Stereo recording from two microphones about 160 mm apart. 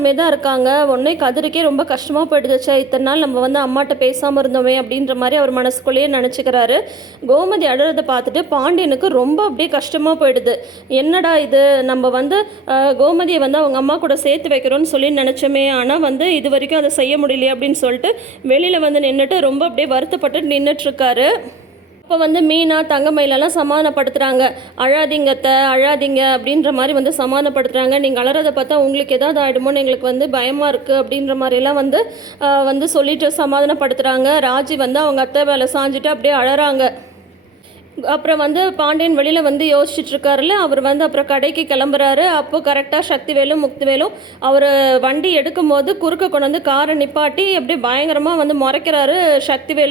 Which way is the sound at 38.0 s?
30° right (ahead or behind).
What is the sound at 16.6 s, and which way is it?
A woman's voice, 45° right (ahead or behind).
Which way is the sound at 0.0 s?
25° right (ahead or behind).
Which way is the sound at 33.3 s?
25° right (ahead or behind).